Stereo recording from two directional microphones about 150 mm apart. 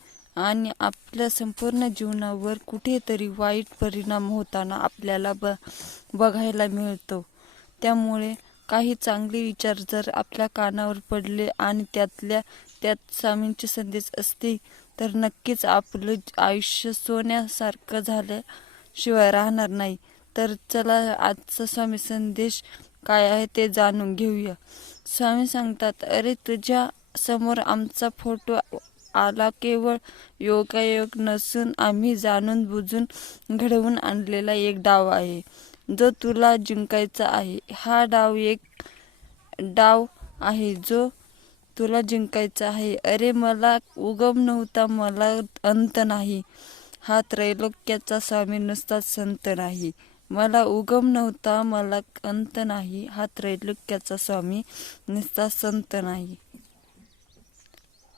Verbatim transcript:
आणि आपल्या संपूर्ण जीवनावर कुठेतरी वाईट परिणाम होताना आपल्याला ब बघायला मिळतो. त्यामुळे काही चांगले विचार जर आपल्या कानावर पडले आणि त्यातल्या त्यात स्वामींचे संदेश असते तर नक्कीच आपलं आयुष्य सोन्यासारखं झाल्याशिवाय राहणार नाही. तर चला आजचा स्वामी संदेश काय आहे ते जाणून घेऊया. स्वामी सांगतात, अरे तुझ्या समोर आमचा फोटो आला केवळ योगायोग नसून आम्ही जाणून बुजून घडवून आणलेला एक डाव आहे जो तुला जिंकायचा आहे. हा डाव एक डाव आहे जो तुला जिंकायचा आहे. अरे मला उगम नव्हता, मला अंत नाही. हा त्रैलोक्याचा स्वामी नुसताच संत नाही. मला उगम नव्हता, मला अंत नाही. हा त्रैलोक्याचा स्वामी नुसता संत नाही.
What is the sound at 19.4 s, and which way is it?
Speech, 30° left (ahead or behind).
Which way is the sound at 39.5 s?
40° left (ahead or behind).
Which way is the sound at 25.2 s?
35° left (ahead or behind).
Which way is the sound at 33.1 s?
25° left (ahead or behind).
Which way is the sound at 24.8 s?
20° left (ahead or behind).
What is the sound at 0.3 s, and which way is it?
A woman's voice, 30° left (ahead or behind).